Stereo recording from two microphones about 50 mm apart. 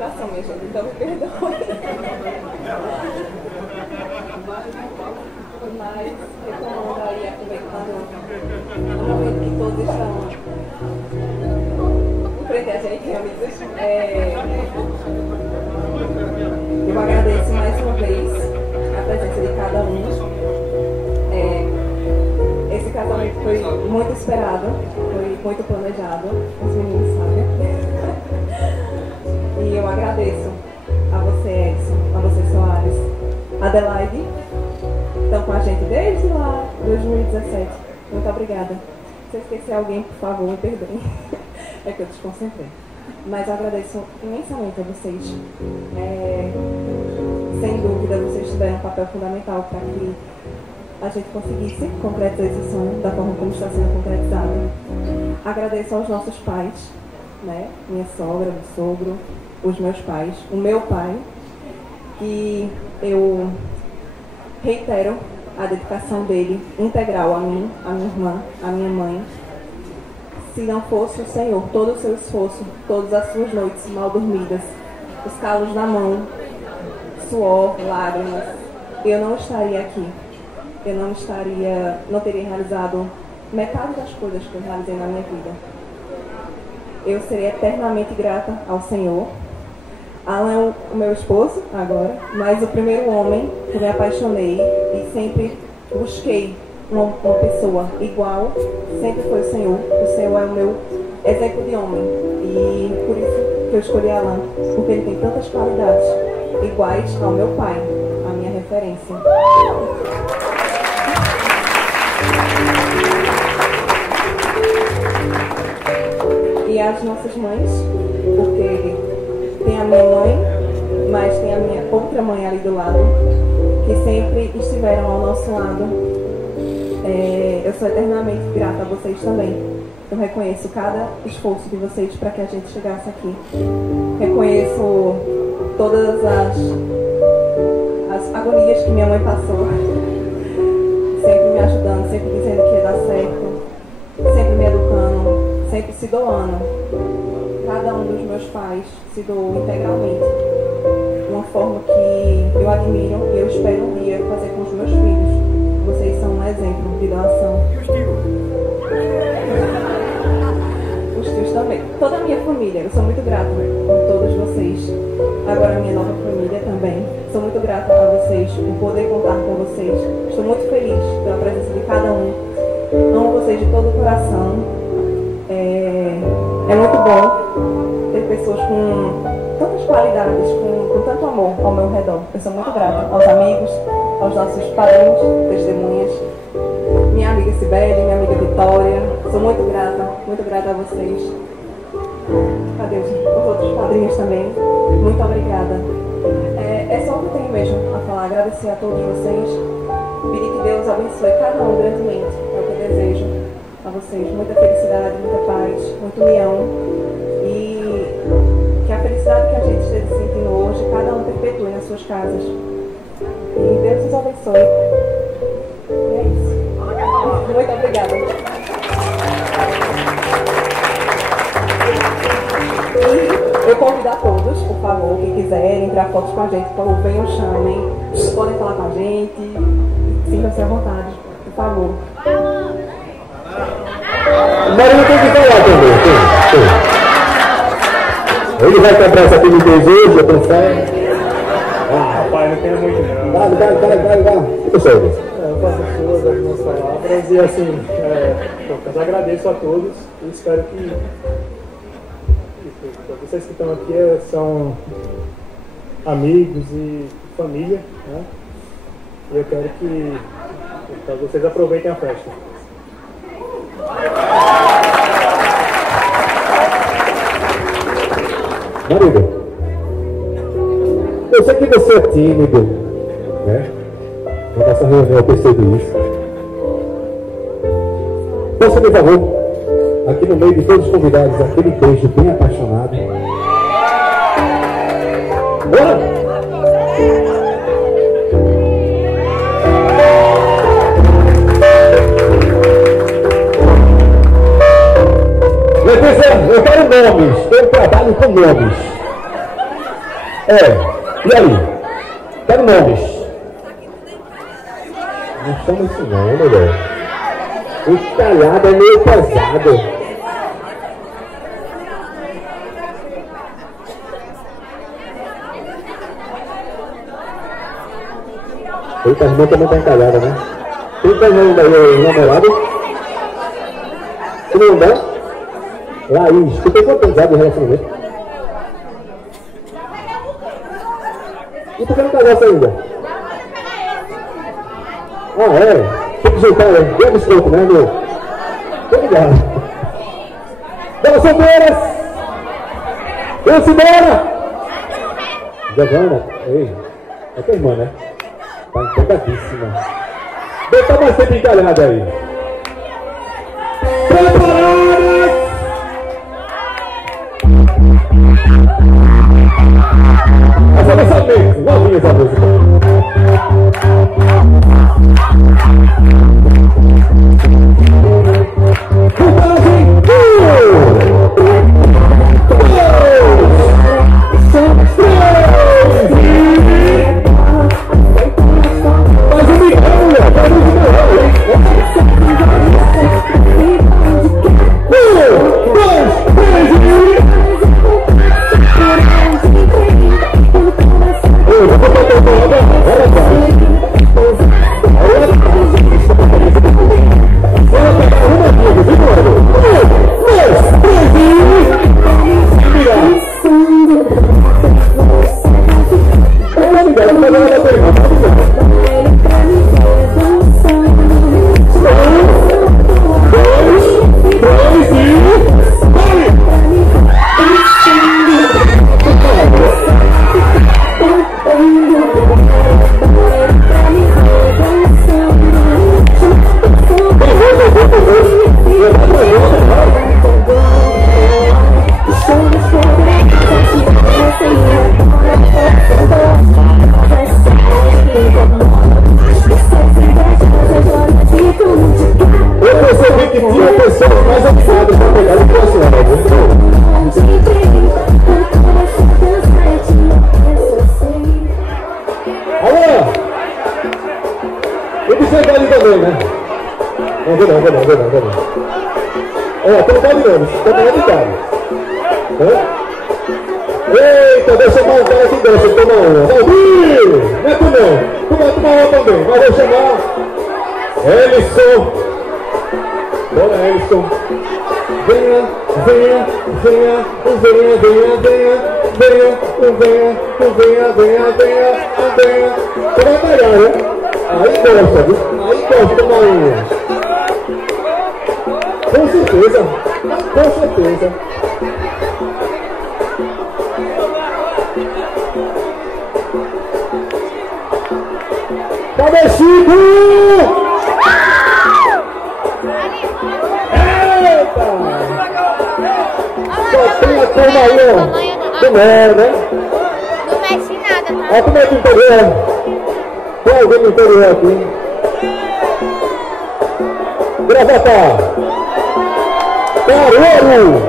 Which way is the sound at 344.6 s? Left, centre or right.
Left.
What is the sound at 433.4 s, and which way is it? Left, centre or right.
Music, left.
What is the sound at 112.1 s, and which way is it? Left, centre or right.
Music, centre.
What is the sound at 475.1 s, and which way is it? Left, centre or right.
Music, centre.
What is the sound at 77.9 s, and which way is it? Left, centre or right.
A woman's voice, centre.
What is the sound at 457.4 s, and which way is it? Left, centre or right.
Speech, left.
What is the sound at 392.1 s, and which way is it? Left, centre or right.
Music, left.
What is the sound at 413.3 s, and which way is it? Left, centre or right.
Music, left.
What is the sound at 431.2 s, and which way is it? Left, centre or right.
Music, centre.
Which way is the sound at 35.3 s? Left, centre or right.
Centre.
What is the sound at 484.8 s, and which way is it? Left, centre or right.
Speech, left.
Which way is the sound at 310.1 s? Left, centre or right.
Left.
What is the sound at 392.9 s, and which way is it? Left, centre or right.
Music, left.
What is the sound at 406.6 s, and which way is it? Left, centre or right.
Music, left.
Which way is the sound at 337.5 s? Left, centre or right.
Centre.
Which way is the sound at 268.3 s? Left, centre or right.
Centre.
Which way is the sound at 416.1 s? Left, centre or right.
Centre.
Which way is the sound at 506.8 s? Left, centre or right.
Left.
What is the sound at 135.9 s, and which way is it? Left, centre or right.
Music, centre.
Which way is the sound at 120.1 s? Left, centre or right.
Centre.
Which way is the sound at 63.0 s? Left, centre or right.
Centre.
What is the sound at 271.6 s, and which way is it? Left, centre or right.
Speech, left.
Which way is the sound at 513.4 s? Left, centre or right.
Left.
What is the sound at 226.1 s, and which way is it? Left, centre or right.
Speech, centre.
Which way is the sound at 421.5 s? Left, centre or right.
Left.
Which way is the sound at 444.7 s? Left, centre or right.
Left.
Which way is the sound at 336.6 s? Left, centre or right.
Left.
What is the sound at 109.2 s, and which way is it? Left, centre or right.
Speech, centre.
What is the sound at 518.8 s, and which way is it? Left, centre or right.
Music, centre.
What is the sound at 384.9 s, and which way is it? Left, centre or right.
Music, left.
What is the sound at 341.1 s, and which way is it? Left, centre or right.
Speech, left.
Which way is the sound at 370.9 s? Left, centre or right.
Left.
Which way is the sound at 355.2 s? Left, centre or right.
Left.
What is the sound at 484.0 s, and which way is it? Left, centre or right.
Chatter, left.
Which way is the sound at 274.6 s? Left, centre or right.
Left.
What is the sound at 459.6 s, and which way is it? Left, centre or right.
Speech, left.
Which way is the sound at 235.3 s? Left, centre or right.
Left.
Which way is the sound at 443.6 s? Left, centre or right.
Left.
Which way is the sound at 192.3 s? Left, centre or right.
Centre.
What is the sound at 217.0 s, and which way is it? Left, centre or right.
Music, centre.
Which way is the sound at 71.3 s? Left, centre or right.
Centre.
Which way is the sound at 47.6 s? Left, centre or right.
Centre.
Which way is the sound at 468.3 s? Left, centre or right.
Left.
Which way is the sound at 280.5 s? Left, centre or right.
Left.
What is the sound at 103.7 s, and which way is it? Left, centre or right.
Speech, centre.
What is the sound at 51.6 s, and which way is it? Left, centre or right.
A woman's voice, centre.